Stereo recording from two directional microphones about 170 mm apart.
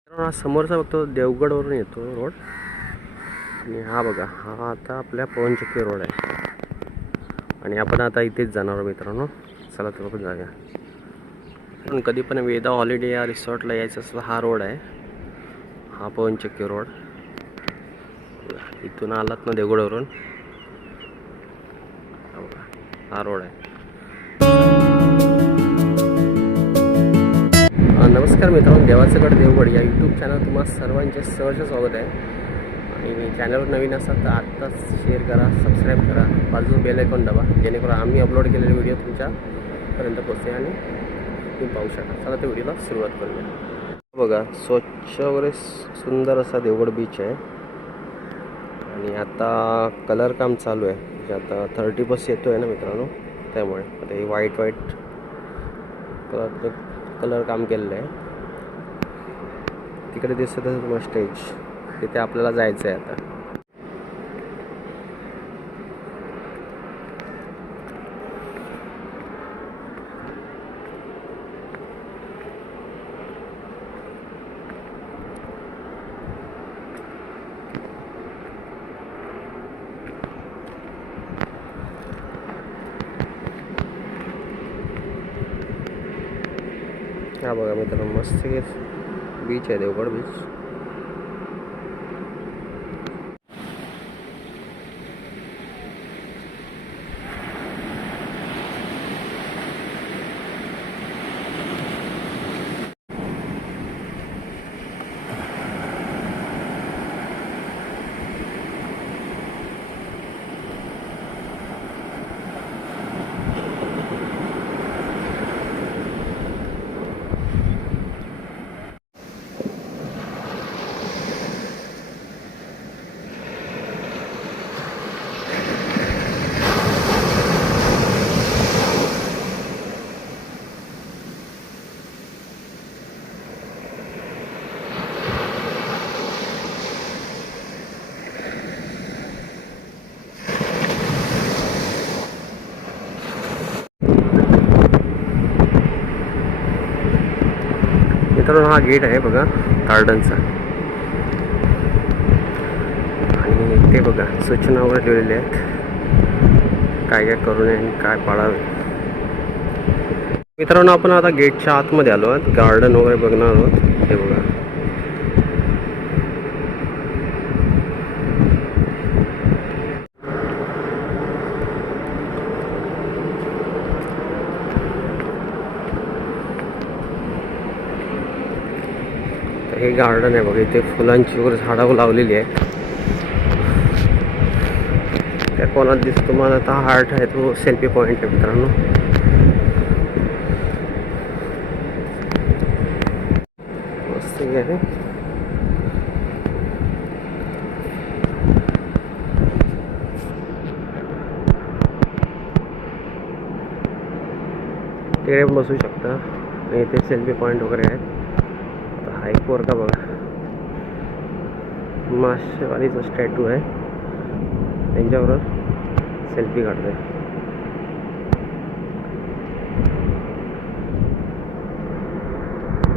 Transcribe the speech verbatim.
समोरचा बघतो देवगडवरून येतो रोड आणि हा बघा हा आता आपल्या पवनचक्की रोड आहे आणि आपण आता इथेच जाणार मित्रांनो. चला तर आपण जाऊया. पण कधी पण वेदा हॉलिडे या रिसॉर्टला यायचं असलं हा रोड आहे, हा पवनचक्की रोड. इथून आलात ना देवगडवरून हा रोड आहे. नमस्कार मित्रांनो, देवाचं गड देवगड या यूट्यूब चॅनल तुम्हा सर्वांचे सहर्ष स्वागत आहे. आणि चॅनलवर नवीन असाल तर आत्ताच शेअर करा, सबस्क्राईब करा, बाजूला बेल आयकॉन दाबा जेणेकरून आम्ही अपलोड केलेले व्हिडिओ तुमच्यापर्यंत पोहोचते आणि तुम्ही पाहू शका. चला त्या व्हिडिओला सुरुवात करूया. बघा स्वच्छ वगैरे सुंदर असा देवगड बीच आहे आणि आता कलर काम चालू आहे. म्हणजे आता थर्टी बस येतो आहे ना मित्रांनो, त्यामुळे आता हे व्हाईट व्हाईट कलर कलर काम केलेलं आहे. तिकडे दिसत असेल तुम्हाला स्टेज, तिथे आपल्याला जायचं आहे आता. हा बघा मित्रांनो मस्त बीच आहे देवगड बीच. मित्रांनो हा गेट आहे बघा गार्डनचा आणि ते बघा सूचना वगैरे लिहिलेल्या आहेत काय काय करू नये आणि काय पाळावे. मित्रांनो आपण आता गेटच्या आतमध्ये आलो आहोत, गार्डन वगैरे बघणार आहोत. हे बघा हे गार्डन आहे बघा. इथे फुलांची वगैरे झाडं लावलेली आहेत. त्या कोणाला दिसतो मला तर हार्ट आहे तो सेल्फी पॉईंट आहे मित्रांनो. मस्त आहे. तिकडे बसू शकता आणि इथे सेल्फी पॉईंट वगैरे आहेत. हाईक वर का बघा माशेवालीचा स्टॅच्यू आहे, त्यांच्यावर सेल्फी काढतोय.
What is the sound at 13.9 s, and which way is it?
Speech, 10° right (ahead or behind).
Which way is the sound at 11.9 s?
15° left (ahead or behind).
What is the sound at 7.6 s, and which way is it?
Speech, 15° left (ahead or behind).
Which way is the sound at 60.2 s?
15° left (ahead or behind).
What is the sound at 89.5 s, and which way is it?
Speech, 15° left (ahead or behind).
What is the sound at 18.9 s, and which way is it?
Speech, centre (ahead or behind).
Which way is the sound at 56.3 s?
20° left (ahead or behind).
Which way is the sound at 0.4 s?
10° left (ahead or behind).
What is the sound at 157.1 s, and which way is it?
Speech, 15° left (ahead or behind).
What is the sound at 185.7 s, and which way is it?
Speech, 10° left (ahead or behind).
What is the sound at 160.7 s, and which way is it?
Speech, 5° left (ahead or behind).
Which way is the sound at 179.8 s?
10° left (ahead or behind).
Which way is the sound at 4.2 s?
15° left (ahead or behind).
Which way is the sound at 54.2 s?
15° left (ahead or behind).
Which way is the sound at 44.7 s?
10° left (ahead or behind).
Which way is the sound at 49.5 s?
20° left (ahead or behind).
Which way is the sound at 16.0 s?
10° left (ahead or behind).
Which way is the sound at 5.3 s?
10° right (ahead or behind).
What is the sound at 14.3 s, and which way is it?
Speech, 5° left (ahead or behind).